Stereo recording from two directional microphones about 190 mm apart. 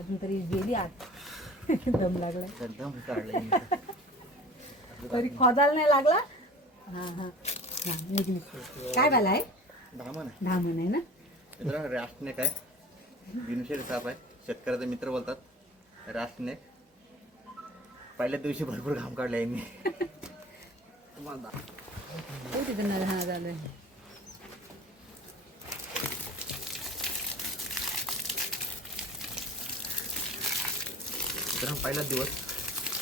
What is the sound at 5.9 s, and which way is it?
Speech, 30° left (ahead or behind).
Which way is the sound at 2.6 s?
Centre (ahead or behind).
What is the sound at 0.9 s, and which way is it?
Speech, centre (ahead or behind).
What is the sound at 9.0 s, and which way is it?
Speech, 55° left (ahead or behind).